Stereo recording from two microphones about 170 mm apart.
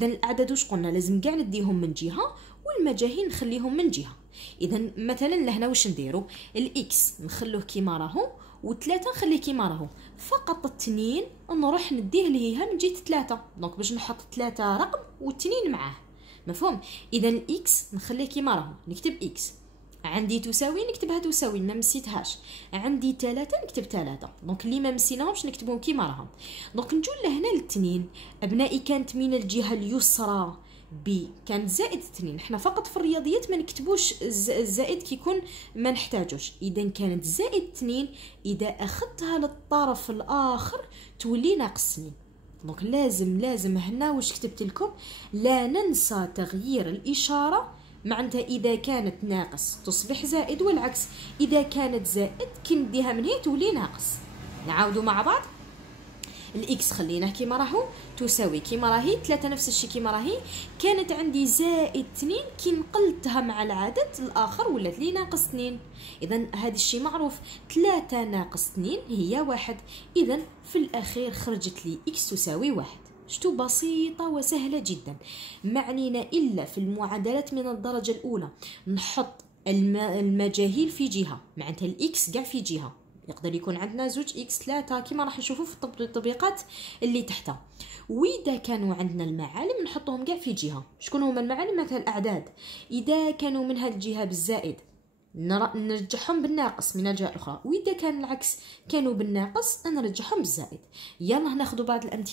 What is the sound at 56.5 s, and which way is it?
A woman's voice, 35° right (ahead or behind).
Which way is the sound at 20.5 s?
35° right (ahead or behind).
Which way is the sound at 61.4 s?
35° right (ahead or behind).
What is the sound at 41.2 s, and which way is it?
A woman's voice, 35° right (ahead or behind).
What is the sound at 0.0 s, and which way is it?
A woman's voice, 35° right (ahead or behind).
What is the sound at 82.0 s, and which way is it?
A woman's voice, 35° right (ahead or behind).